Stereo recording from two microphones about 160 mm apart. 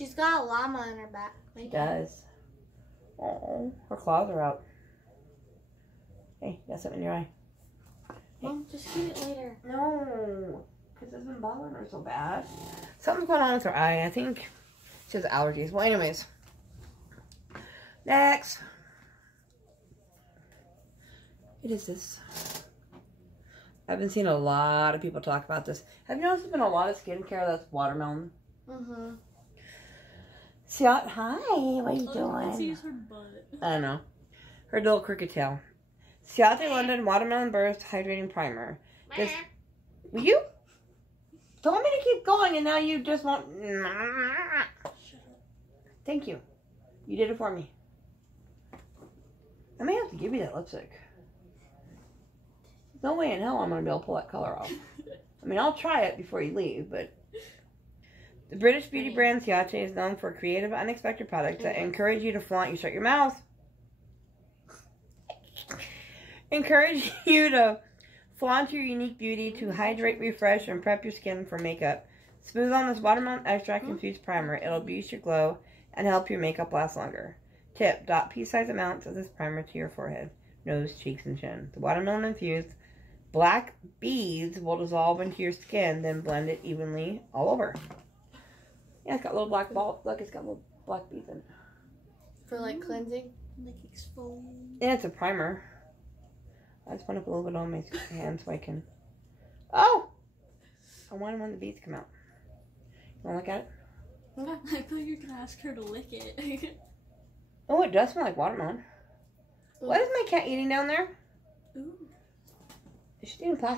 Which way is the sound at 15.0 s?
25° right (ahead or behind).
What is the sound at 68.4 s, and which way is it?
Speech, 10° right (ahead or behind).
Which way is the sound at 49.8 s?
10° right (ahead or behind).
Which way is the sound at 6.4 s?
15° right (ahead or behind).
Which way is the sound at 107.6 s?
5° right (ahead or behind).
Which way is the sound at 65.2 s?
10° right (ahead or behind).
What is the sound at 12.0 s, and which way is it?
A woman's voice, 5° left (ahead or behind).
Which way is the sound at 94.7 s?
10° right (ahead or behind).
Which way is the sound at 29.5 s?
15° right (ahead or behind).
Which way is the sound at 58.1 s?
10° right (ahead or behind).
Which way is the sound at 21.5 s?
25° right (ahead or behind).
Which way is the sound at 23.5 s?
35° right (ahead or behind).